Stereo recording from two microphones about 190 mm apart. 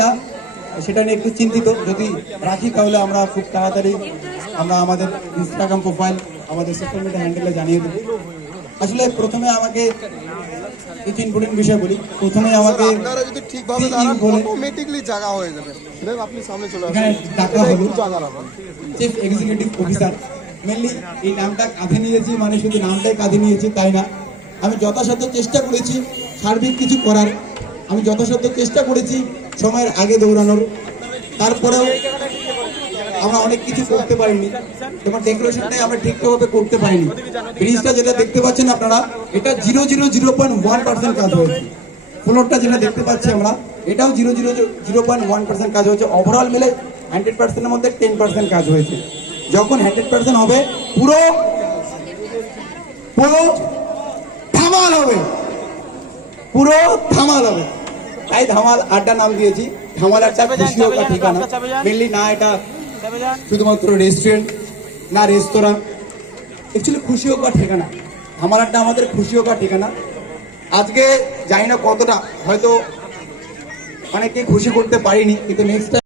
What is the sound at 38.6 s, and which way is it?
A man's voice, 35° left (ahead or behind).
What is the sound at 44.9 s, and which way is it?
A man's voice, 35° left (ahead or behind).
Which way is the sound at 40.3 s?
55° left (ahead or behind).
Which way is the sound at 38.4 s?
60° left (ahead or behind).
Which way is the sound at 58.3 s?
35° left (ahead or behind).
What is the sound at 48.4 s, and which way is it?
A man's voice, 60° left (ahead or behind).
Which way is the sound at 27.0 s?
35° left (ahead or behind).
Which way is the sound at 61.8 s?
35° left (ahead or behind).